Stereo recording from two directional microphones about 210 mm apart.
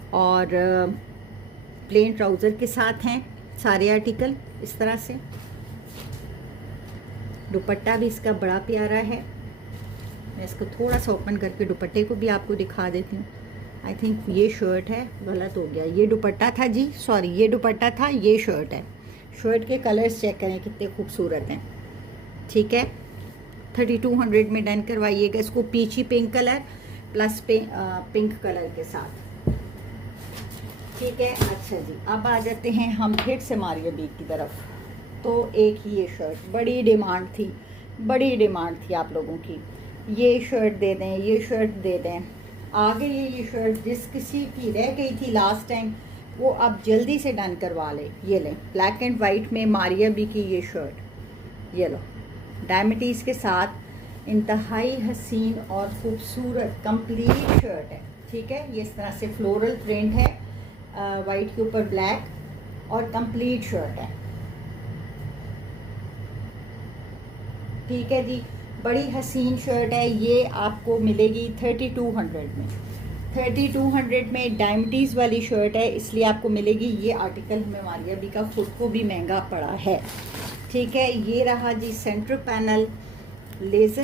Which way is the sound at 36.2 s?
40° right (ahead or behind).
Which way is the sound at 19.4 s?
25° right (ahead or behind).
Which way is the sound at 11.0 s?
55° right (ahead or behind).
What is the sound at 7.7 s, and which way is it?
A woman's voice, 55° right (ahead or behind).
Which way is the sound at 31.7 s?
55° right (ahead or behind).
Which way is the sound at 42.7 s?
30° right (ahead or behind).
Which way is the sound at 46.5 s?
35° right (ahead or behind).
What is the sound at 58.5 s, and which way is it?
A woman's voice, 10° right (ahead or behind).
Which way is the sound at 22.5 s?
45° right (ahead or behind).